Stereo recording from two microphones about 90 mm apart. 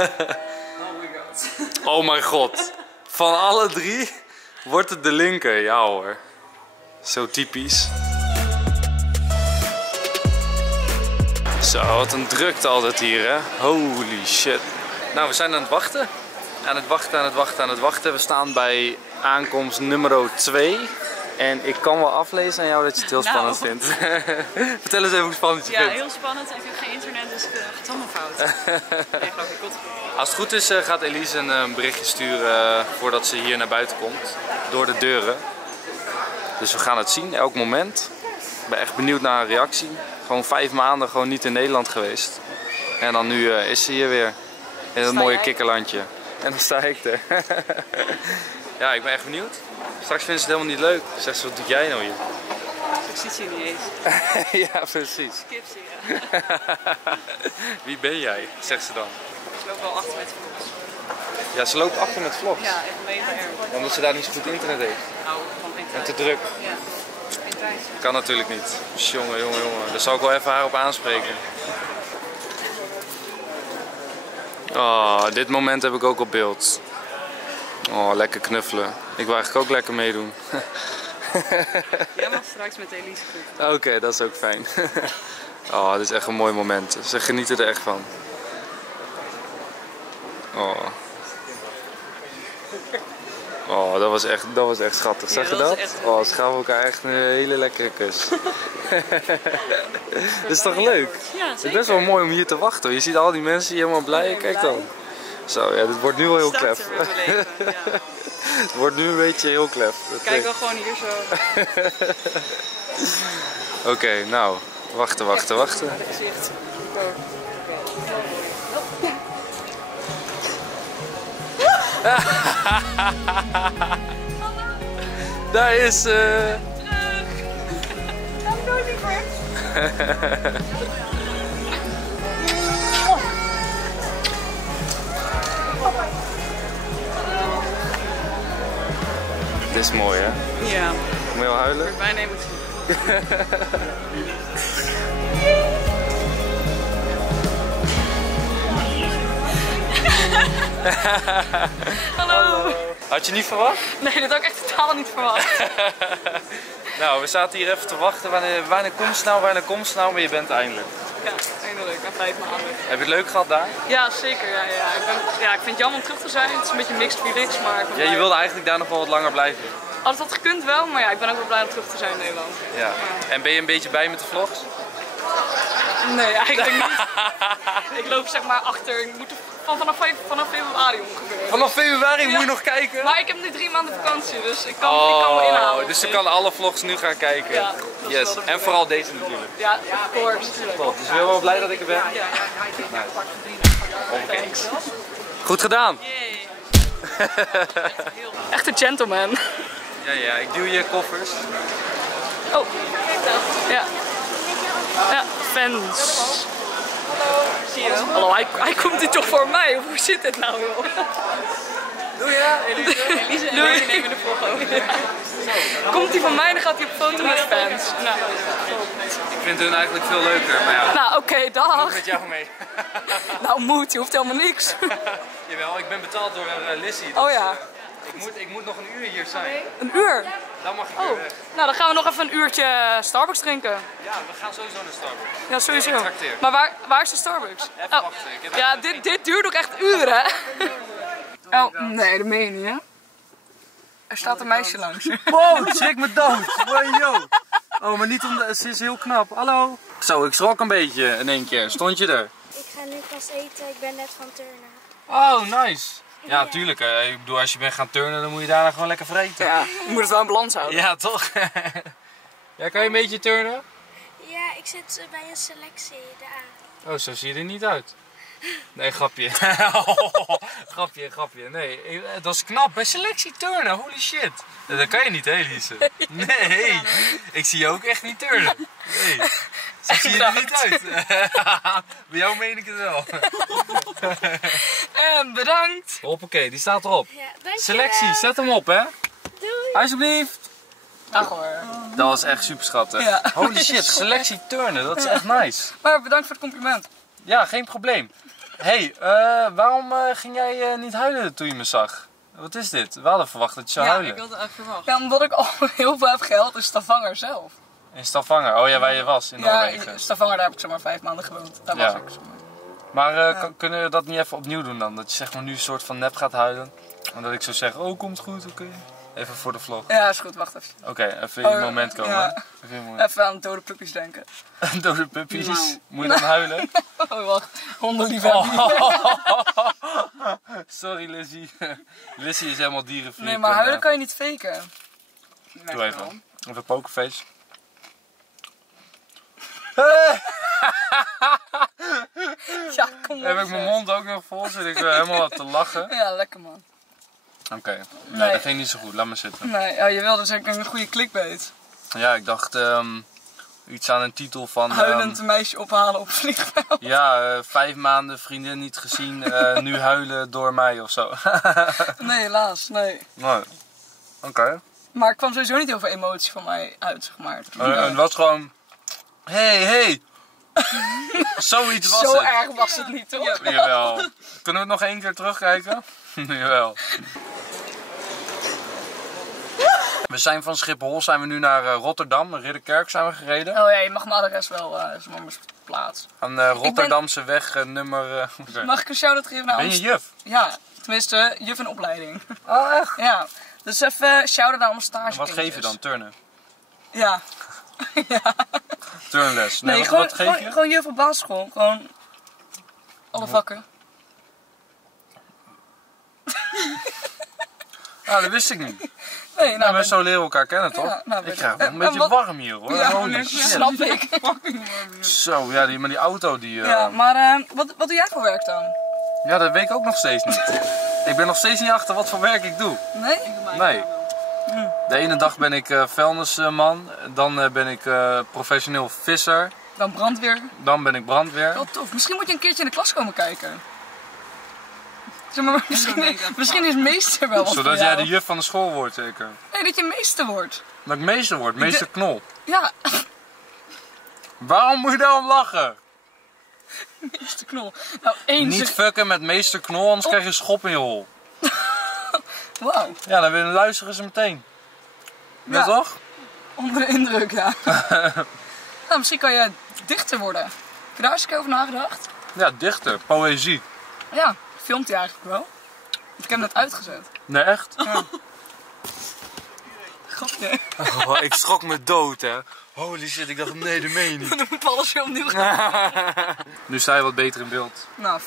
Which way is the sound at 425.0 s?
10° right (ahead or behind).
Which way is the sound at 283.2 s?
35° left (ahead or behind).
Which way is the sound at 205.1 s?
Centre (ahead or behind).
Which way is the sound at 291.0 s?
10° left (ahead or behind).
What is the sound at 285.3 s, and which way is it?
Speech, 10° left (ahead or behind).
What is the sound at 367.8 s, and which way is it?
Speech, 5° right (ahead or behind).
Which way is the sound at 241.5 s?
25° left (ahead or behind).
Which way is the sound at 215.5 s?
Centre (ahead or behind).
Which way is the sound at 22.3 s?
45° left (ahead or behind).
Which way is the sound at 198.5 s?
Centre (ahead or behind).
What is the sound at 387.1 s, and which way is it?
Speech, 10° right (ahead or behind).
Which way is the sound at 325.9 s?
15° left (ahead or behind).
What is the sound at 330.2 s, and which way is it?
Speech, 20° left (ahead or behind).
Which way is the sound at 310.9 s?
20° left (ahead or behind).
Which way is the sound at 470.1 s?
10° left (ahead or behind).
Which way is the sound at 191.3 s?
10° left (ahead or behind).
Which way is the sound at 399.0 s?
Centre (ahead or behind).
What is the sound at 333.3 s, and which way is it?
Speech, 30° left (ahead or behind).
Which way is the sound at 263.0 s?
5° left (ahead or behind).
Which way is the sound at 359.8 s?
5° left (ahead or behind).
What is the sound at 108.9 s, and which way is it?
Speech, 50° left (ahead or behind).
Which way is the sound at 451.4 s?
25° left (ahead or behind).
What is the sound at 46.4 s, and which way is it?
Speech, 35° left (ahead or behind).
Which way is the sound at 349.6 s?
15° left (ahead or behind).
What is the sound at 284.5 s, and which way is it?
Speech, 35° left (ahead or behind).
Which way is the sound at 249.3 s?
25° right (ahead or behind).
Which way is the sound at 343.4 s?
15° left (ahead or behind).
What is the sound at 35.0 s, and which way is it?
Speech, 15° left (ahead or behind).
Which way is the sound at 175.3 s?
40° right (ahead or behind).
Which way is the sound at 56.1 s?
25° left (ahead or behind).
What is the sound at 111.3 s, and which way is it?
Speech, 40° left (ahead or behind).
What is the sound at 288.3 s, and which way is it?
Speech, 20° right (ahead or behind).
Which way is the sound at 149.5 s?
Centre (ahead or behind).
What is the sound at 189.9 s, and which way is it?
Speech, 20° left (ahead or behind).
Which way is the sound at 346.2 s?
40° left (ahead or behind).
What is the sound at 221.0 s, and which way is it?
Speech, 25° left (ahead or behind).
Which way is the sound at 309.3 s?
20° left (ahead or behind).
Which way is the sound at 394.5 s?
30° left (ahead or behind).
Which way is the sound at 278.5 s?
35° left (ahead or behind).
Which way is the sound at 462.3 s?
15° right (ahead or behind).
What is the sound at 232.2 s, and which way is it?
Speech, 25° left (ahead or behind).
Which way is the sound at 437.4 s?
5° right (ahead or behind).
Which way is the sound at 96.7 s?
45° left (ahead or behind).